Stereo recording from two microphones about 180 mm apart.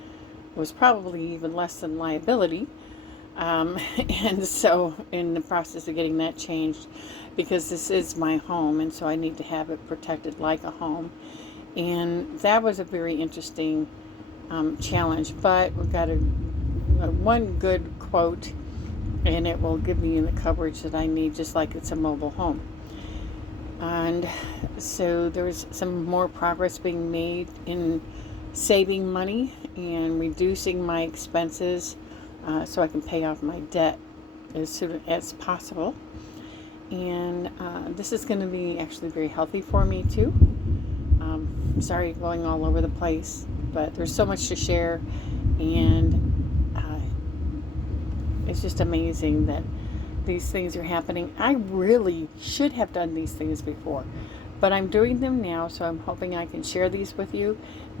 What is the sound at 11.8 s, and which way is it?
A woman's voice, 30° left (ahead or behind).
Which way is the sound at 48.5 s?
30° left (ahead or behind).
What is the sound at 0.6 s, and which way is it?
A woman's voice, 35° left (ahead or behind).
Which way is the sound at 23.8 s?
30° left (ahead or behind).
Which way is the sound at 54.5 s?
25° left (ahead or behind).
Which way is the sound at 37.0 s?
30° left (ahead or behind).